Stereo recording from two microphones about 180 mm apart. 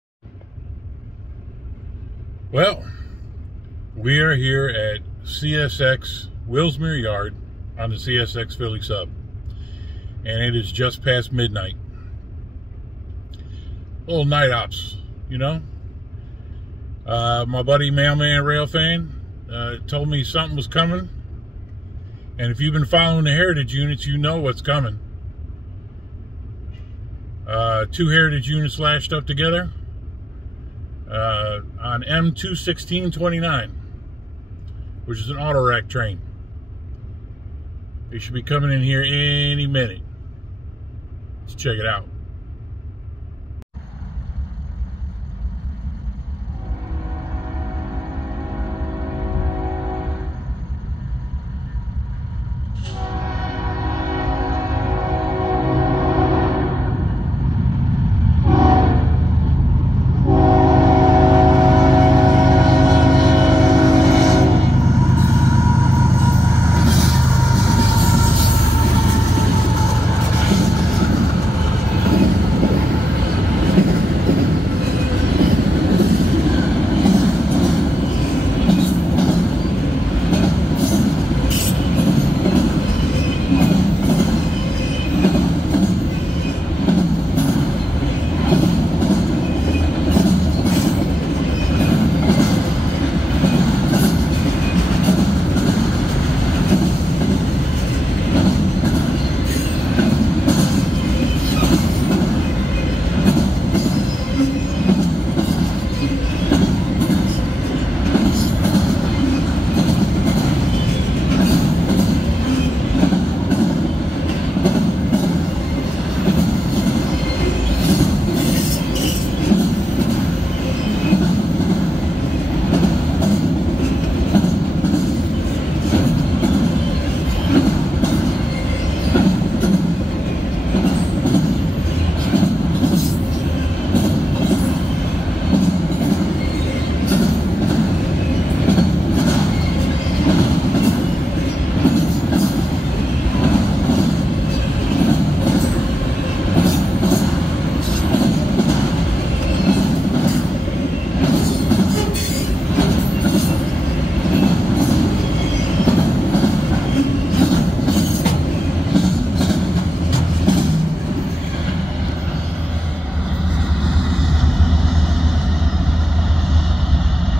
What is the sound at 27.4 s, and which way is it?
Speech, 5° right (ahead or behind).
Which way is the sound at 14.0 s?
5° right (ahead or behind).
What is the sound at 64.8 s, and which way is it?
Vehicle, 15° right (ahead or behind).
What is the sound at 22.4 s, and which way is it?
Speech, 10° right (ahead or behind).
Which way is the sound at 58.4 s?
20° right (ahead or behind).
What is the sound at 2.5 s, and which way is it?
Speech, 10° right (ahead or behind).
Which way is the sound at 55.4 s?
20° right (ahead or behind).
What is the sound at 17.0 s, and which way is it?
Speech, 5° right (ahead or behind).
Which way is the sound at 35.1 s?
10° right (ahead or behind).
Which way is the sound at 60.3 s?
20° right (ahead or behind).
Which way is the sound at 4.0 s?
10° right (ahead or behind).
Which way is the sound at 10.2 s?
5° right (ahead or behind).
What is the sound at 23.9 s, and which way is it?
Speech, 5° right (ahead or behind).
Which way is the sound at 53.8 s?
20° right (ahead or behind).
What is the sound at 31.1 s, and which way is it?
Speech, 10° right (ahead or behind).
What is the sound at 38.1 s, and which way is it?
Speech, 10° right (ahead or behind).